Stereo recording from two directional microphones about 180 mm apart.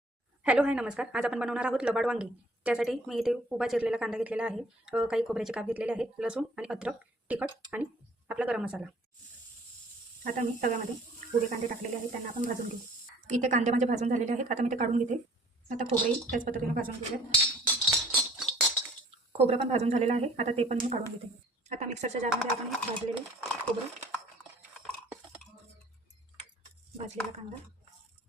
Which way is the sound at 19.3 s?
35° right (ahead or behind).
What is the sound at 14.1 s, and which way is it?
Speech, 45° right (ahead or behind).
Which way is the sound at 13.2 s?
40° right (ahead or behind).